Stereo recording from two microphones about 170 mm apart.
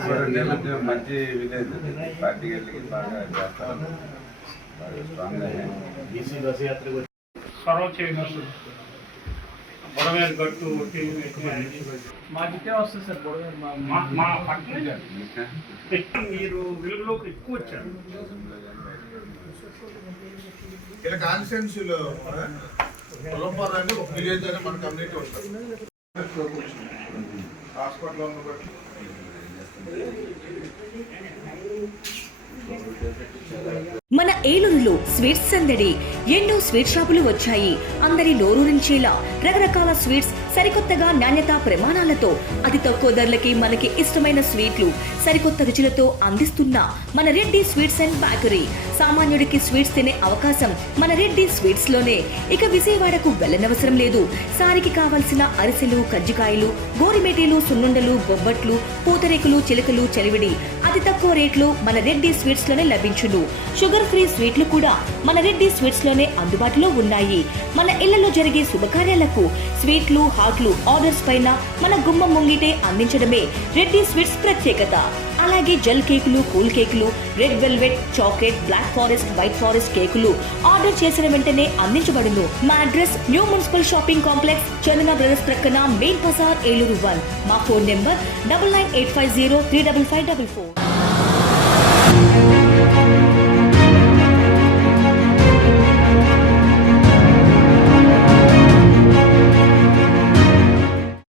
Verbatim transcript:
మంచి విలేజ్ పార్టీకి వెళ్ళి బాగా చేస్తారు, బాగా స్ట్రాంగ్గా బొడవేరు గట్టు మా గిట్టే వస్తుంది సార్. బొడవేరు మా పక్కనే మీరు వెలుగులోకి ఎక్కువ వచ్చారు. ఇలా కాన్స్టిట్యున్సీలో పొలంపాడు అంటే ఒక విలేజ్ అని మన కమ్యూనిటీ ఉంటుంది. హాస్పిటల్లో ఉన్న బట్టి మన ఏలూరులో స్వీట్స్ సందడి. ఎన్నో స్వీట్ షాపులు వచ్చాయి. అందరి నోరూరించేలా రకరకాల స్వీట్స్ సరికొత్తగా నాణ్యత ప్రమాణాలతో అతి తక్కువ ధరలకి మనకి ఇష్టమైన స్వీట్లు సరికొత్త రుచులతో అందిస్తున్న మన రెడ్డి స్వీట్స్ అండ్ బేకరీ. సామాన్యుడికి స్వీట్స్ తినే అవకాశం మన రెడ్డి స్వీట్స్ లోనే. ఇక విజయవాడకు వెళ్ళనవసరం లేదు. సారికి కావలసిన అరిసెలు, కజ్జికాయలు, గోరిమేటీలు, సున్నుండలు, బొబ్బట్లు, పూతరేకులు, చిలకలు, చలివిడి అతి తక్కువ రేట్లు మన రెడ్డి స్వీట్స్ లోనే లభించును. షుగర్ ఫ్రీ స్వీట్లు కూడా మన రెడ్డి స్వీట్స్ లోనే అందుబాటులో ఉన్నాయి. మన ఇళ్లలో జరిగే శుభకార్యాలకు స్వీట్లు, హాట్లు ఆర్డర్స్ పైన మన గుమ్మ ముంగిటే అందించడమే రెడ్డి స్వీట్స్ ప్రత్యేకత. అలాగే జెల్ కేకులు, కూల్ కేకులు, red velvet, chocolate, black forest, white forest కేకులు ఆర్డర్ చేసిన వెంటనే అందించబడును. మా address new municipal shopping complex, చందన బ్రదర్స్ ప్రక్కన, మెయిన్ బజార్, ఏలూరు వన్. మా phone number double nine eight five zero three double five double four.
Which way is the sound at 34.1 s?
55° left (ahead or behind).